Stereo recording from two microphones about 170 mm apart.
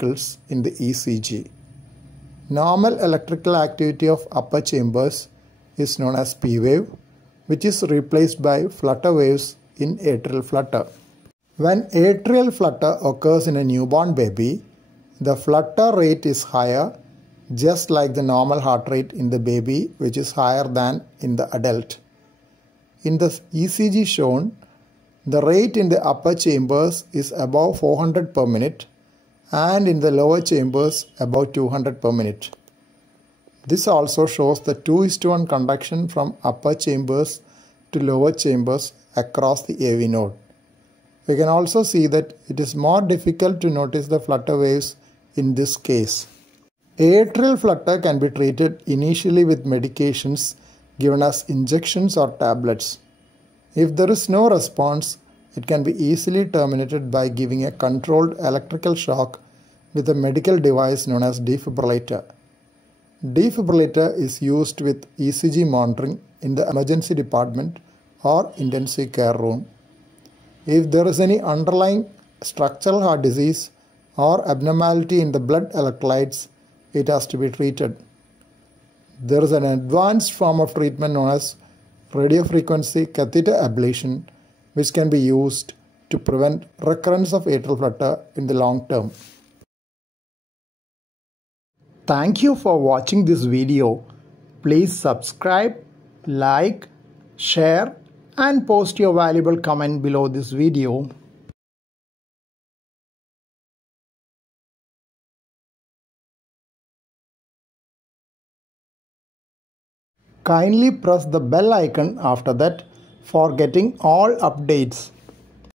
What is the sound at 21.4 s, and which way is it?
Speech, 20° right (ahead or behind).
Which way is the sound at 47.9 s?
25° right (ahead or behind).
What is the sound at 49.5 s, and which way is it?
Speech, 25° right (ahead or behind).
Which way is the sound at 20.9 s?
35° right (ahead or behind).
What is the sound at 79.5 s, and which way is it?
Speech, 25° right (ahead or behind).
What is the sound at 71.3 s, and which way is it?
Speech, 35° right (ahead or behind).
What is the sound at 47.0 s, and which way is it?
Speech, 40° right (ahead or behind).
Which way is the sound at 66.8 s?
50° right (ahead or behind).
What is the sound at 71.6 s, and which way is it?
Speech, 20° right (ahead or behind).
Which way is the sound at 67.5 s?
25° right (ahead or behind).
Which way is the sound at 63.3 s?
25° right (ahead or behind).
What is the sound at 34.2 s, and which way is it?
Speech, 35° right (ahead or behind).